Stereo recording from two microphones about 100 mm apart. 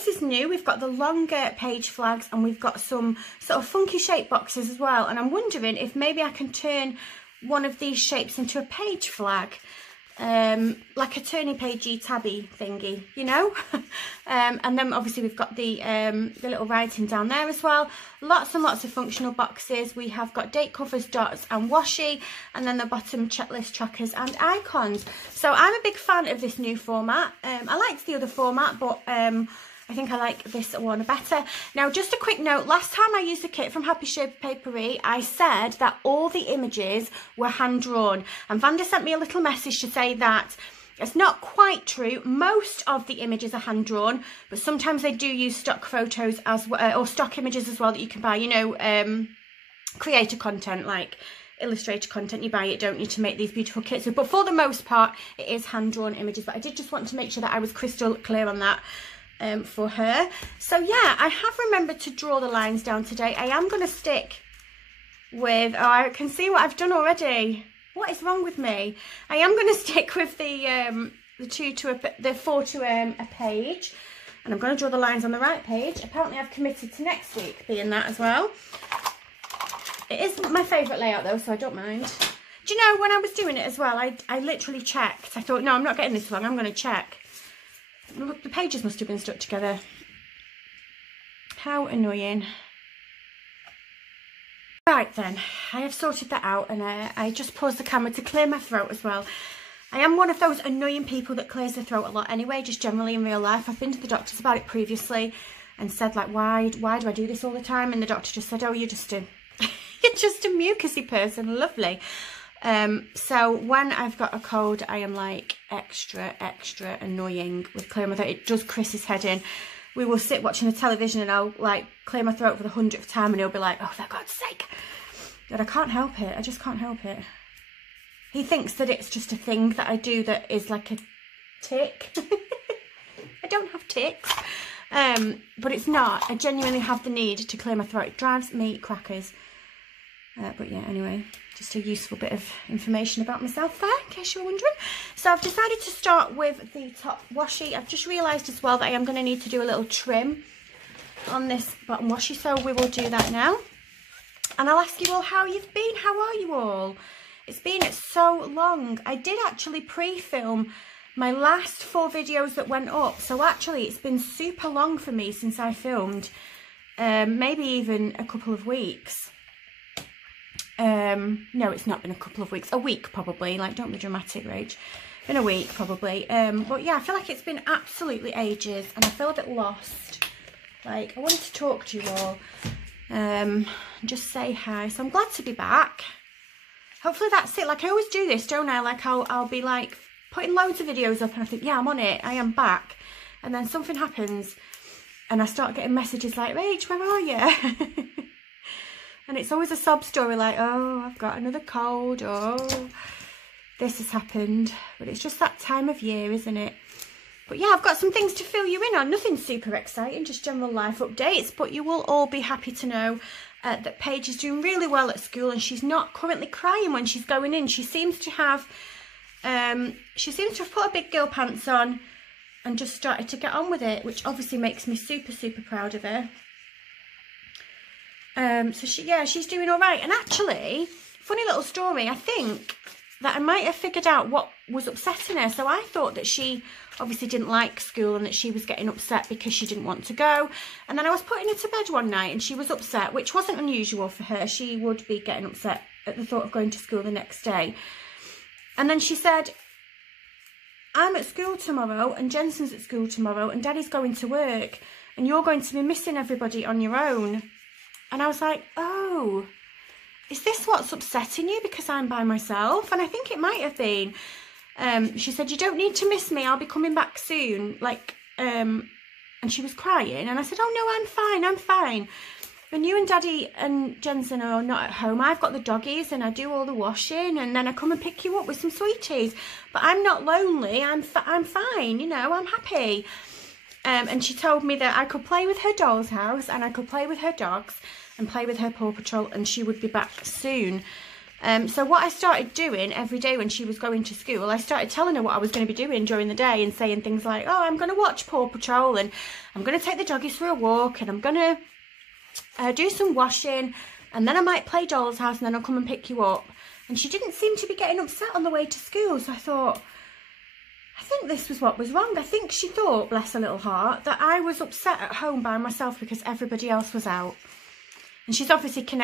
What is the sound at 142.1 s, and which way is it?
Speech, 15° left (ahead or behind).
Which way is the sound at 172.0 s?
5° right (ahead or behind).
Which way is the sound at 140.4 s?
35° right (ahead or behind).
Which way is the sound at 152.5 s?
10° right (ahead or behind).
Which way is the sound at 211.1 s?
10° right (ahead or behind).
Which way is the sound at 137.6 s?
5° right (ahead or behind).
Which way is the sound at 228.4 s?
10° right (ahead or behind).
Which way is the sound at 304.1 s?
Centre (ahead or behind).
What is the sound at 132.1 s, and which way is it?
Speech, 10° right (ahead or behind).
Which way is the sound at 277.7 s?
20° left (ahead or behind).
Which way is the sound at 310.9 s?
45° right (ahead or behind).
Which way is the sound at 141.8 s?
5° right (ahead or behind).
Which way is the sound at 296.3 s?
20° right (ahead or behind).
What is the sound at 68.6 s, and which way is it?
A woman's voice, 10° left (ahead or behind).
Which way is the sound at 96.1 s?
20° left (ahead or behind).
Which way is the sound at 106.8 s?
5° left (ahead or behind).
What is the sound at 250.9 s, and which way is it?
A woman's voice, 30° right (ahead or behind).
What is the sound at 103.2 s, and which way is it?
Speech, 35° right (ahead or behind).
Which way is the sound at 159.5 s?
25° right (ahead or behind).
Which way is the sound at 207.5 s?
Centre (ahead or behind).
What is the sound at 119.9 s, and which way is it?
A woman's voice, 25° right (ahead or behind).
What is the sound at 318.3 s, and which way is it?
Speech, centre (ahead or behind).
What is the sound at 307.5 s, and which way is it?
Speech, 40° right (ahead or behind).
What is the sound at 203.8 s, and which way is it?
A woman's voice, 30° right (ahead or behind).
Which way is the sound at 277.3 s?
5° left (ahead or behind).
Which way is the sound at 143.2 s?
25° right (ahead or behind).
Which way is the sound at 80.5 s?
30° left (ahead or behind).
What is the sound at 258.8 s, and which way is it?
Speech, 15° left (ahead or behind).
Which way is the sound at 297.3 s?
5° right (ahead or behind).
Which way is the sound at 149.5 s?
15° right (ahead or behind).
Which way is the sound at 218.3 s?
10° right (ahead or behind).